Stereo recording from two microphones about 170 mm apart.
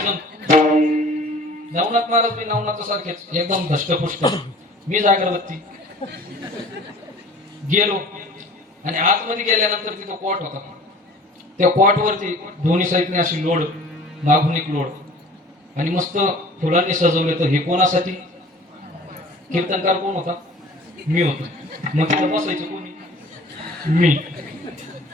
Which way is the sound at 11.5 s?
50° right (ahead or behind).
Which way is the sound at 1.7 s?
50° right (ahead or behind).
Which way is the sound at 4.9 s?
50° right (ahead or behind).